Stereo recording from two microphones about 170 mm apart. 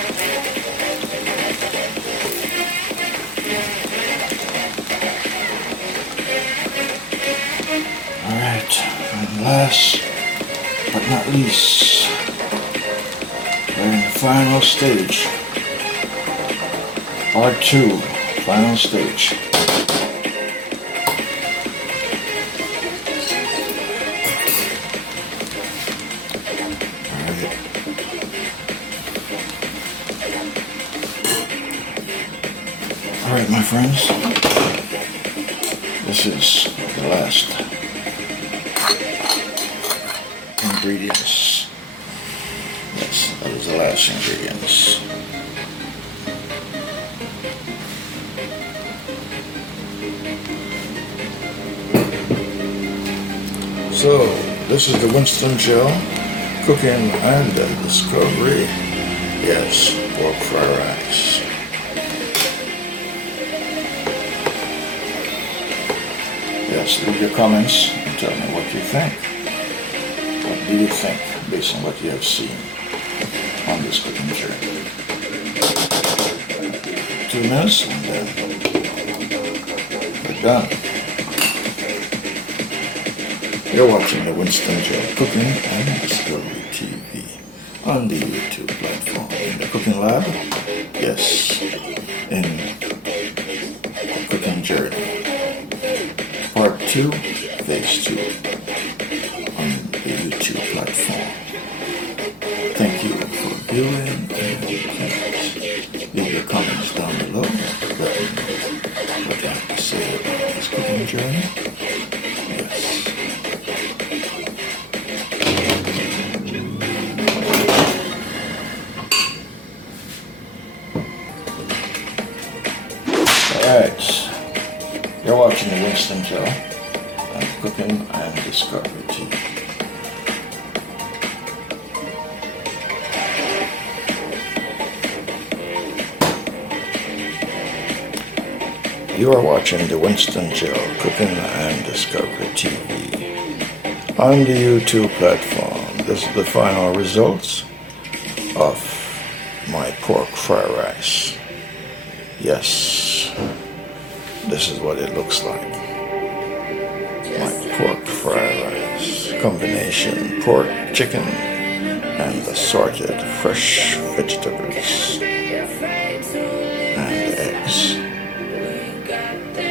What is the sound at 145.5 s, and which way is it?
Mechanisms, 50° right (ahead or behind).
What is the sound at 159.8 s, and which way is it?
Speech, centre (ahead or behind).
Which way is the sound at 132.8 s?
50° right (ahead or behind).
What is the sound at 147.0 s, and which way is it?
Speech, centre (ahead or behind).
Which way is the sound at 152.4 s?
Centre (ahead or behind).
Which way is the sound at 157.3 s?
50° right (ahead or behind).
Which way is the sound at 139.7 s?
45° right (ahead or behind).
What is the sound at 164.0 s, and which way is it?
Music, 45° right (ahead or behind).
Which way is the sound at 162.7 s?
Centre (ahead or behind).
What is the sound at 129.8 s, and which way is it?
Music, 50° right (ahead or behind).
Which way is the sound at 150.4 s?
5° right (ahead or behind).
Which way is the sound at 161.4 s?
40° right (ahead or behind).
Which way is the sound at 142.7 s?
50° right (ahead or behind).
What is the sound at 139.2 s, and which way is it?
Speech, 5° right (ahead or behind).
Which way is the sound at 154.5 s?
Centre (ahead or behind).